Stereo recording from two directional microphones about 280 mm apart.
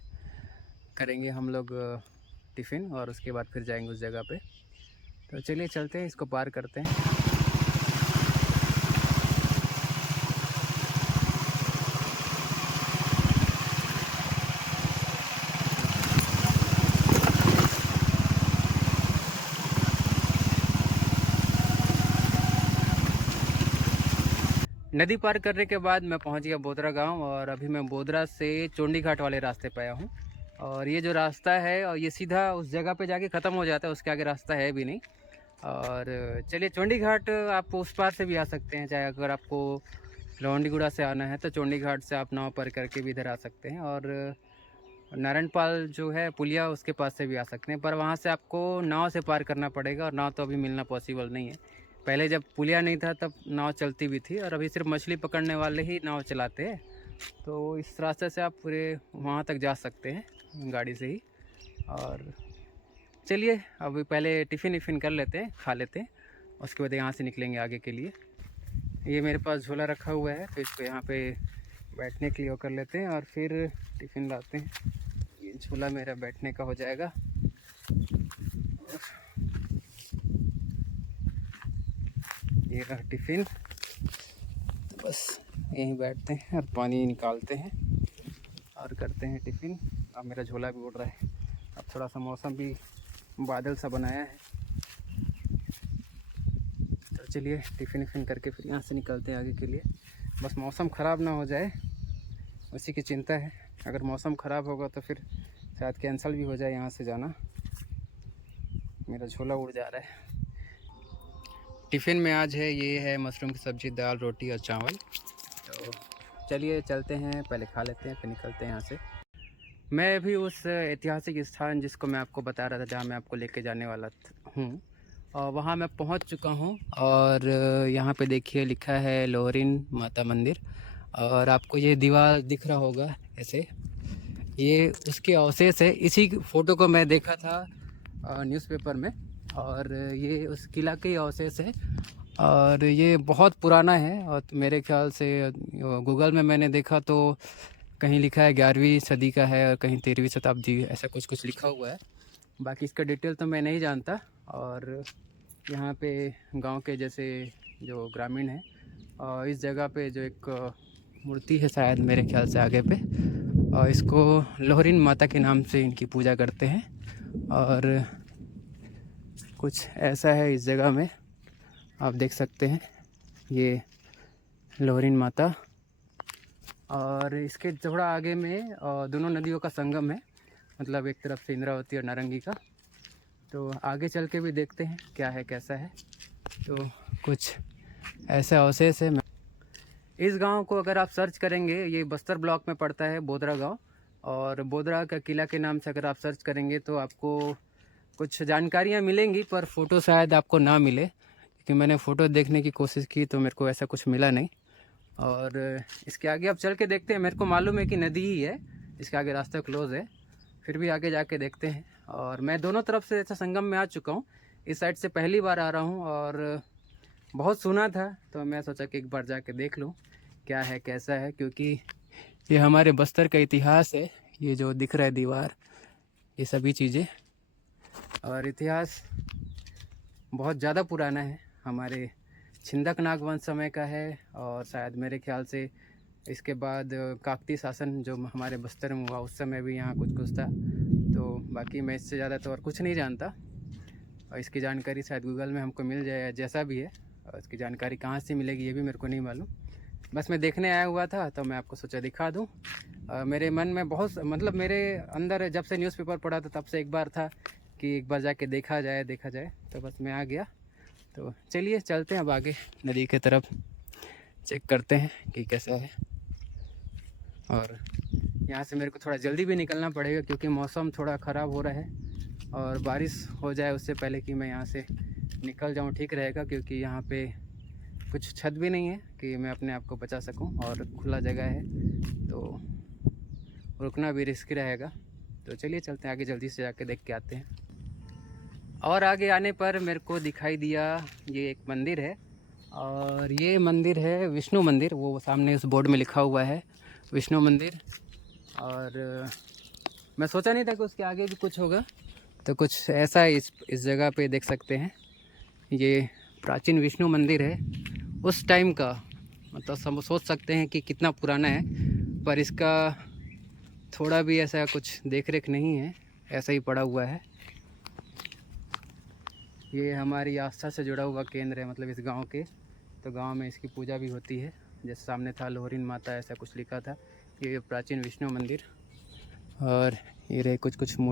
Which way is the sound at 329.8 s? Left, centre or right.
Centre.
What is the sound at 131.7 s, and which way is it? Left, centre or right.
Speech, centre.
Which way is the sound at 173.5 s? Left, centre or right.
Centre.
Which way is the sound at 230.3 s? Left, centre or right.
Centre.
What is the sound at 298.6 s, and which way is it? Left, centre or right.
Speech, centre.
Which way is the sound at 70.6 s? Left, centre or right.
Centre.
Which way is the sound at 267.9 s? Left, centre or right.
Centre.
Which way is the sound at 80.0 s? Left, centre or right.
Right.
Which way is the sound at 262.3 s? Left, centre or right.
Right.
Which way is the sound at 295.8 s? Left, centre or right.
Centre.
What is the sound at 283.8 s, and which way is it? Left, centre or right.
A man's voice, centre.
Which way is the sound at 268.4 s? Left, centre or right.
Centre.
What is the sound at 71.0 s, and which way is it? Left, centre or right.
Speech, centre.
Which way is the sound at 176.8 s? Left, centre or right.
Centre.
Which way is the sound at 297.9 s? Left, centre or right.
Centre.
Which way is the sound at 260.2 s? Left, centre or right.
Centre.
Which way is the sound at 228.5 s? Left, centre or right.
Centre.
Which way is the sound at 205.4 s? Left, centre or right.
Centre.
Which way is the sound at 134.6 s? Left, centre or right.
Left.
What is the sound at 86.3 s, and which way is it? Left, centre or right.
Speech, centre.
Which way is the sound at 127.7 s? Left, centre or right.
Centre.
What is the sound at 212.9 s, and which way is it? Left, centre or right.
Speech, centre.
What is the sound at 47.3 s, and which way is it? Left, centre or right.
Speech, centre.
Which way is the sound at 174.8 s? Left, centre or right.
Centre.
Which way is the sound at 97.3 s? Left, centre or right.
Centre.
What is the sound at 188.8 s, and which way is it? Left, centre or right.
Speech, centre.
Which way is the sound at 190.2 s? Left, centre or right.
Centre.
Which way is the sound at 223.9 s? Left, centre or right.
Centre.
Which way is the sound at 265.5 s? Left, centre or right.
Left.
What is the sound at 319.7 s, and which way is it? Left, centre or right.
Speech, centre.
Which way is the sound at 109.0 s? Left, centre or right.
Centre.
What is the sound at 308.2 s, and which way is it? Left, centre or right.
Speech, centre.